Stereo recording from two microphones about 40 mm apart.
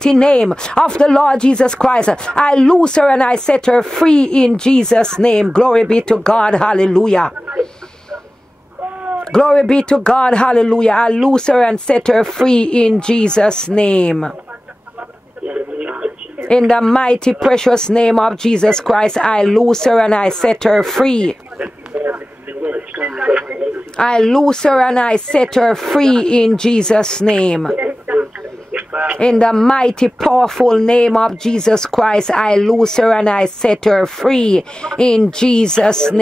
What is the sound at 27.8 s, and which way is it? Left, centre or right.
Radio, right.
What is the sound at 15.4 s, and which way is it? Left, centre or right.
Radio, right.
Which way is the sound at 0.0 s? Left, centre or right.
Left.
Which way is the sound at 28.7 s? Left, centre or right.
Right.